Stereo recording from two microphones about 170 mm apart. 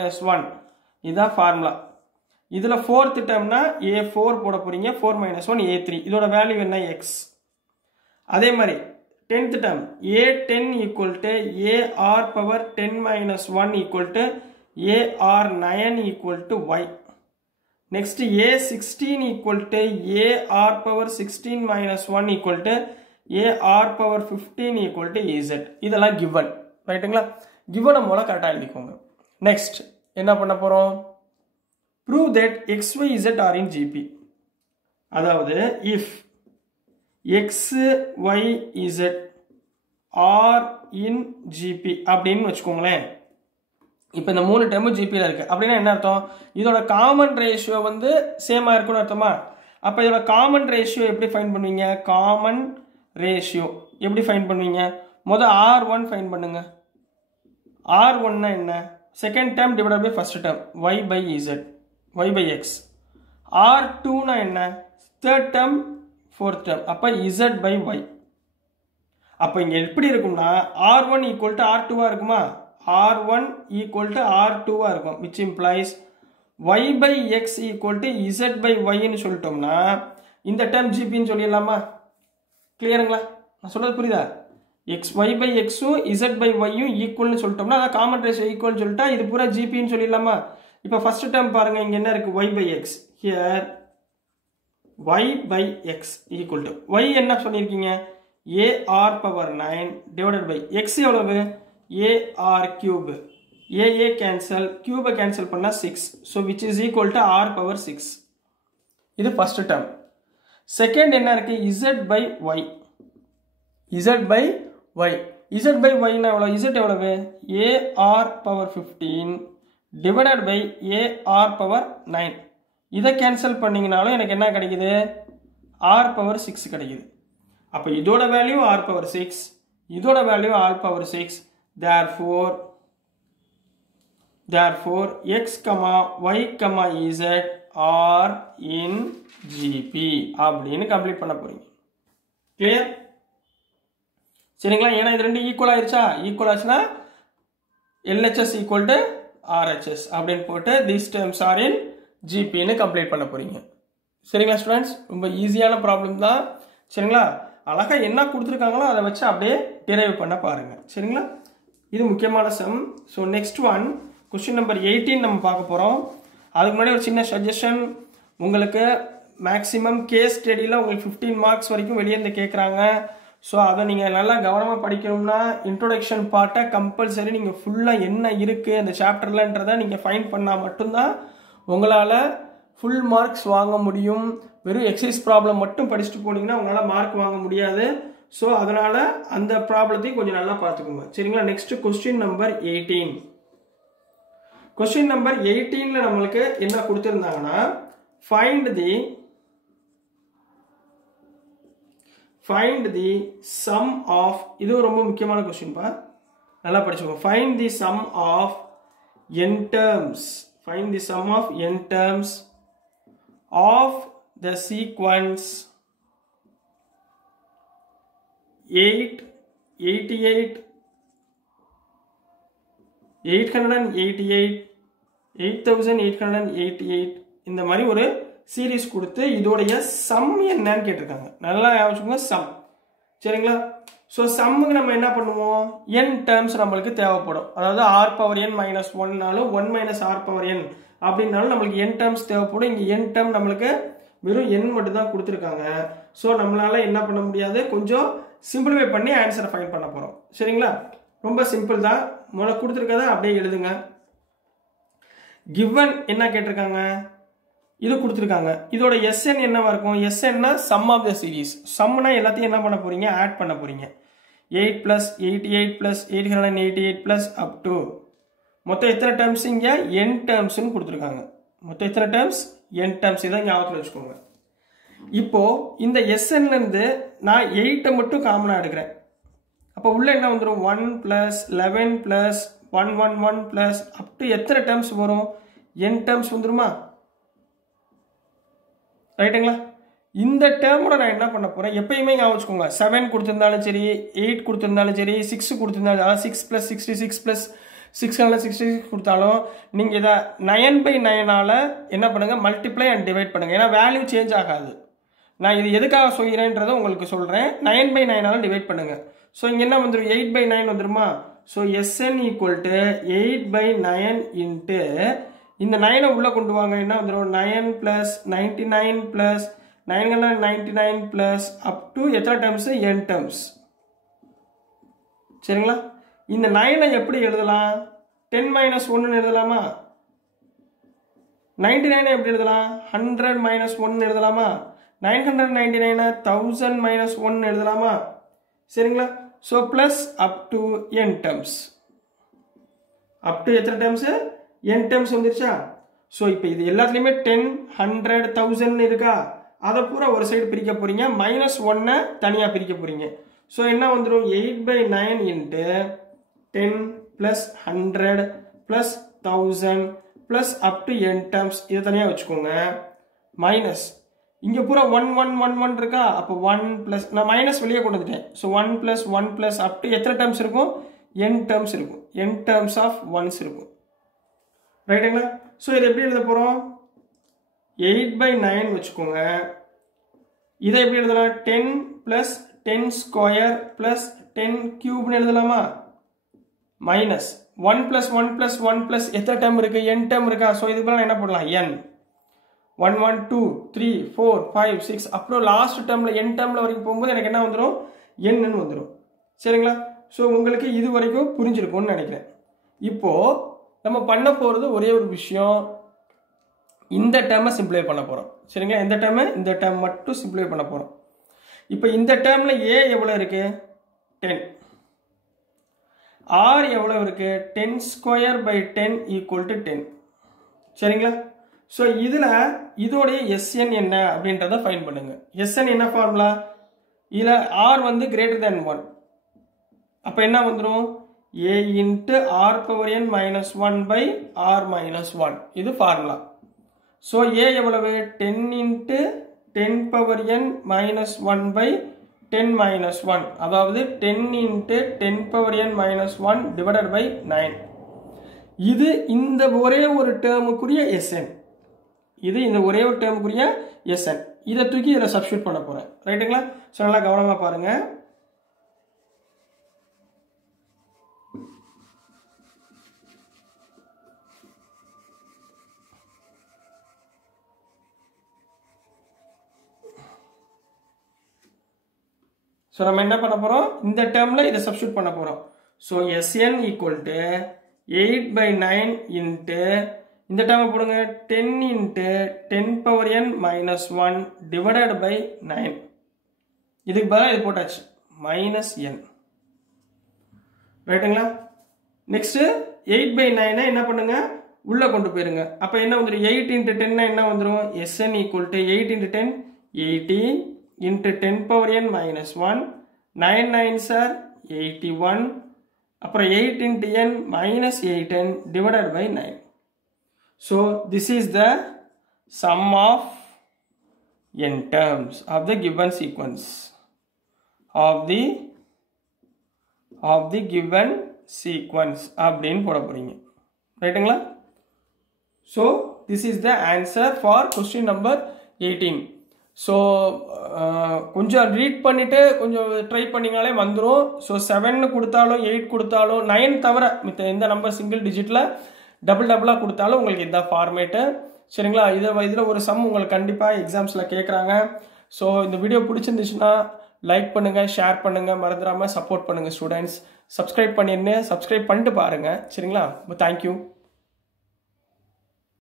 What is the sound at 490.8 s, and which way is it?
Speech, 55° right (ahead or behind).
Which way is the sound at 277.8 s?
50° right (ahead or behind).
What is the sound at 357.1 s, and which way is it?
A man's voice, 50° right (ahead or behind).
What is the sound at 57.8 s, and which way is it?
A man's voice, 40° right (ahead or behind).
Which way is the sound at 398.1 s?
55° right (ahead or behind).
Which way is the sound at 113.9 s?
20° right (ahead or behind).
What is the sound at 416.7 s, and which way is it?
Speech, 40° right (ahead or behind).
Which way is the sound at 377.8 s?
45° right (ahead or behind).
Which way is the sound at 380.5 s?
45° right (ahead or behind).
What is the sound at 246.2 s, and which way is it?
Speech, 75° right (ahead or behind).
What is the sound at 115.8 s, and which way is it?
A man's voice, 25° right (ahead or behind).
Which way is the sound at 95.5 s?
40° right (ahead or behind).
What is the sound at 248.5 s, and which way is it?
Speech, 55° right (ahead or behind).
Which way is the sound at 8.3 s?
50° right (ahead or behind).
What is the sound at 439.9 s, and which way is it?
Speech, 40° right (ahead or behind).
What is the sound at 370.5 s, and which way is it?
Speech, 50° right (ahead or behind).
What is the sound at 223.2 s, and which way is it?
Speech, 50° right (ahead or behind).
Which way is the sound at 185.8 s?
55° right (ahead or behind).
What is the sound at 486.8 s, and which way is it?
Speech, 40° right (ahead or behind).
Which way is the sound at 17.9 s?
50° right (ahead or behind).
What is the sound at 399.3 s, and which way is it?
Speech, 45° right (ahead or behind).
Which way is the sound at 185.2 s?
30° right (ahead or behind).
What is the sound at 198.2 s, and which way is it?
Speech, 55° right (ahead or behind).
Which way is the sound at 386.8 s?
35° right (ahead or behind).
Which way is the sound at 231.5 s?
40° right (ahead or behind).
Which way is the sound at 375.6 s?
50° right (ahead or behind).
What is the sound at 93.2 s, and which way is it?
Speech, 45° right (ahead or behind).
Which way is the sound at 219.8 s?
50° right (ahead or behind).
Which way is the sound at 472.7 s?
30° right (ahead or behind).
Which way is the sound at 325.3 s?
55° right (ahead or behind).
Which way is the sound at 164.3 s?
50° right (ahead or behind).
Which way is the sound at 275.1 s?
65° right (ahead or behind).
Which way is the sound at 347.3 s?
40° right (ahead or behind).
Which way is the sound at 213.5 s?
45° right (ahead or behind).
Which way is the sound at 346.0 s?
50° right (ahead or behind).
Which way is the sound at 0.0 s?
30° right (ahead or behind).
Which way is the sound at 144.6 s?
35° right (ahead or behind).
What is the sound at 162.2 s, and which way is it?
Speech, 55° right (ahead or behind).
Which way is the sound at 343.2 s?
60° right (ahead or behind).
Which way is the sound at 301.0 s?
45° right (ahead or behind).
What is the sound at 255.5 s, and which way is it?
Speech, 50° right (ahead or behind).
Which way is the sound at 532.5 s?
35° right (ahead or behind).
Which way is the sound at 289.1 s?
50° right (ahead or behind).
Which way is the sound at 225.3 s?
45° right (ahead or behind).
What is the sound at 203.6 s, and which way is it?
Speech, 55° right (ahead or behind).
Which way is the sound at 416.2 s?
40° right (ahead or behind).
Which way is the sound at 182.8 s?
25° right (ahead or behind).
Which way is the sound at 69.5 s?
45° right (ahead or behind).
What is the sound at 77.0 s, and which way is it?
Speech, 40° right (ahead or behind).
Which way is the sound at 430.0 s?
40° right (ahead or behind).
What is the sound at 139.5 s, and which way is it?
Speech, 30° right (ahead or behind).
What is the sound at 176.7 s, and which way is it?
A man's voice, 50° right (ahead or behind).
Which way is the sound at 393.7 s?
35° right (ahead or behind).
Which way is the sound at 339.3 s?
50° right (ahead or behind).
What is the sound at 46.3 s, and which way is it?
A man's voice, 35° right (ahead or behind).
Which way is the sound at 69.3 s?
40° right (ahead or behind).